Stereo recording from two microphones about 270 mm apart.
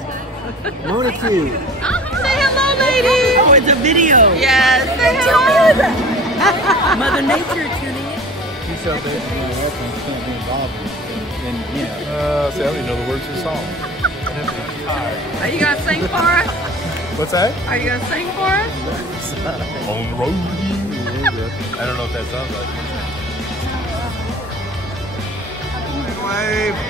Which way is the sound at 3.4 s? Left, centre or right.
Right.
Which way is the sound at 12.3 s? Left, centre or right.
Centre.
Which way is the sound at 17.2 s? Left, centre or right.
Centre.